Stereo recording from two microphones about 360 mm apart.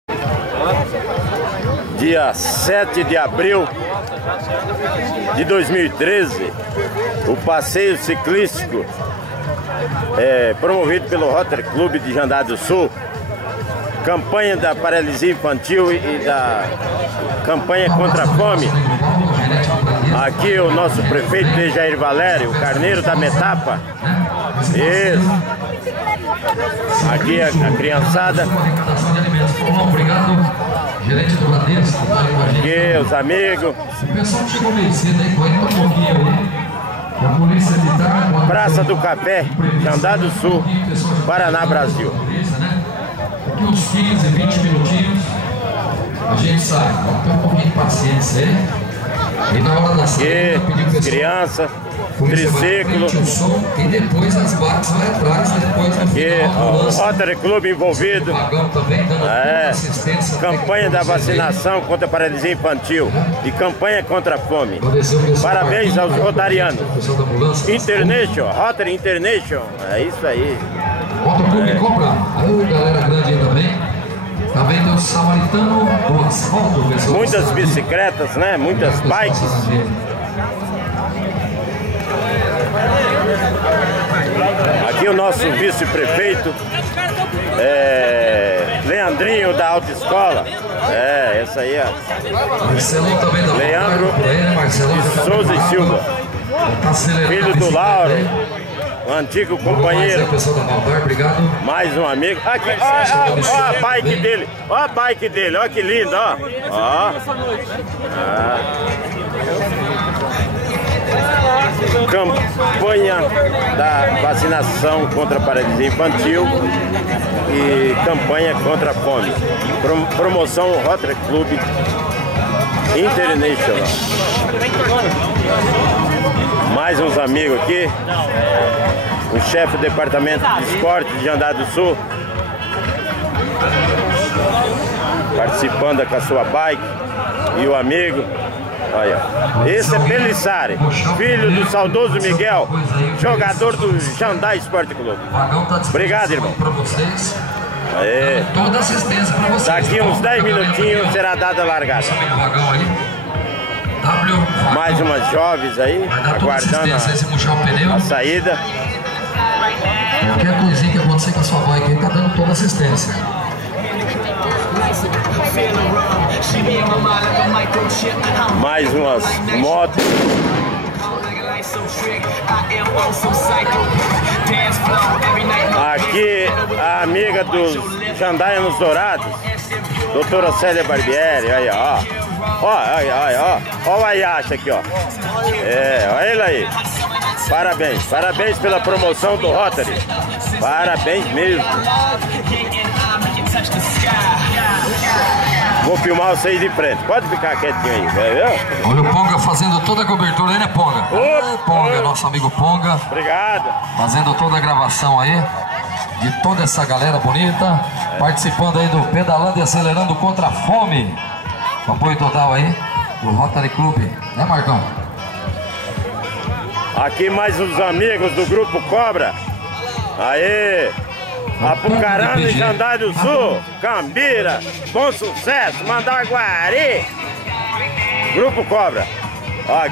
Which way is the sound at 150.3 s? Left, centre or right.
Centre.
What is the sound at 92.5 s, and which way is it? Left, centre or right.
A man's voice, centre.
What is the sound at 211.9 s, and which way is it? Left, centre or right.
A man's voice, centre.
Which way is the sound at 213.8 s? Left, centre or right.
Centre.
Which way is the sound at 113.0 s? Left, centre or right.
Centre.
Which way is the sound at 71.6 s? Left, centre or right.
Centre.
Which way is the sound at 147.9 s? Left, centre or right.
Centre.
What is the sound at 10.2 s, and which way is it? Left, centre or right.
Speech, centre.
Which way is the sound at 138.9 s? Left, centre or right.
Centre.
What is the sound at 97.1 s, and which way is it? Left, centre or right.
A man's voice, centre.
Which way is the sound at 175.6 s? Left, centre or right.
Centre.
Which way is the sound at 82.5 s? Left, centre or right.
Centre.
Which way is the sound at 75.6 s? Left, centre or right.
Centre.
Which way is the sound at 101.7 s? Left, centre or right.
Centre.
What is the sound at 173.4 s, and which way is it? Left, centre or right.
Speech, centre.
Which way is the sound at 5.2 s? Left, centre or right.
Centre.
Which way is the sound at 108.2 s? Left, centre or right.
Centre.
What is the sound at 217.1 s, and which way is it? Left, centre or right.
A man's voice, centre.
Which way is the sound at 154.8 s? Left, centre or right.
Centre.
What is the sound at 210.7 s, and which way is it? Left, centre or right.
Speech, centre.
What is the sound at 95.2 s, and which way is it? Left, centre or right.
A man's voice, centre.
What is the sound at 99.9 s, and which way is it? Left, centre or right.
A man's voice, centre.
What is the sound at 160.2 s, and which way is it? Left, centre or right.
Speech, centre.